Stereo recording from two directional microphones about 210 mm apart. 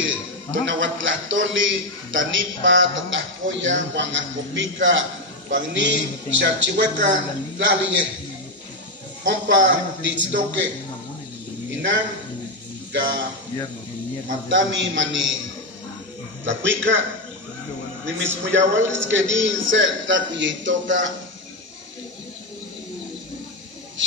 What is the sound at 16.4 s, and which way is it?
A man's voice, 60° right (ahead or behind).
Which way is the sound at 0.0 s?
65° right (ahead or behind).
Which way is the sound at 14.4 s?
65° right (ahead or behind).